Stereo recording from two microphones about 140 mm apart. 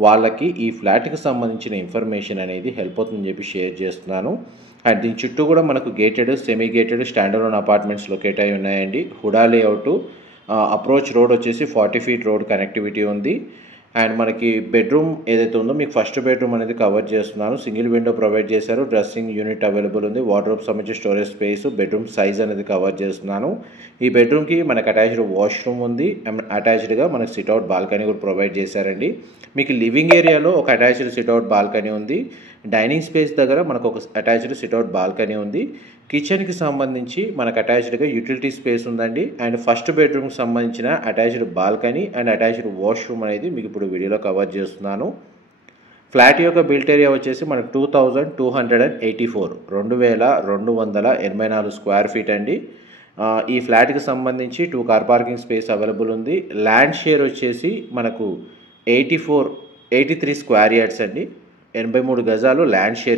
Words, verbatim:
వాళ్ళకి ఈ ఫ్లాట్కి సంబంధించిన ఇన్ఫర్మేషన్ అనేది హెల్ప్ అవుతుందని చెప్పి షేర్ చేస్తున్నాను. అండ్ దీని చుట్టూ కూడా మనకు gated, semi gated, standard apartments locate అయి ఉన్నాయండి. హుడా లేఅవుట్, అప్రోచ్ రోడ్ వచ్చేసి ఫార్టీ ఫీట్ రోడ్ కనెక్టివిటీ ఉంది. అండ్ మనకి బెడ్రూమ్ ఏదైతే ఉందో మీకు ఫస్ట్ బెడ్రూమ్ అనేది కవర్ చేస్తున్నాను. సింగిల్ విండో ప్రొవైడ్ చేశారు, డ్రెస్సింగ్ యూనిట్ అవైలబుల్ ఉంది, వార్డ్రోబ్ సంబంధించి స్టోరేజ్ స్పేస్, బెడ్రూమ్ సైజ్ అనేది కవర్ చేస్తున్నాను. ఈ బెడ్రూమ్కి మనకు అటాచ్డ్ వాష్రూమ్ ఉంది, అటాచ్డ్గా మనకు సిట్అవుట్ బాల్కనీ కూడా ప్రొవైడ్ చేశారండి. మీకు లివింగ్ ఏరియాలో ఒక అటాచ్డ్ సిట్అవుట్ బాల్కనీ ఉంది. డైనింగ్ స్పేస్ దగ్గర మనకు ఒక అటాచ్డ్ సిట్అవుట్ బాల్కనీ ఉంది. కిచెన్కి సంబంధించి మనకు అటాచ్డ్గా యూటిలిటీ స్పేస్ ఉందండి. అండ్ ఫస్ట్ బెడ్రూమ్కి సంబంధించిన attached balcony and attached washroom అనేది మీకు ఇప్పుడు వీడియోలో కవర్ చేస్తున్నాను. ఫ్లాట్ యొక్క బిల్ట్ ఏరియా వచ్చేసి మనకు two thousand two hundred and eighty four రెండు వేల రెండు వందల ఎనభై నాలుగు స్క్వేర్ ఫీట్ అండి. ఈ ఫ్లాట్కి సంబంధించి two car parking space available ఉంది. ల్యాండ్ షేర్ వచ్చేసి మనకు eighty four eighty three square yards అండి. ఎనభై మూడు గజాలు ల్యాండ్ షేర్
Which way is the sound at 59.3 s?
30° right (ahead or behind).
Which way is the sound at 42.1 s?
50° right (ahead or behind).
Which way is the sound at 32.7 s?
55° right (ahead or behind).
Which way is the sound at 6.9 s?
50° right (ahead or behind).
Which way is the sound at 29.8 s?
50° right (ahead or behind).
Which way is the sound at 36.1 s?
50° right (ahead or behind).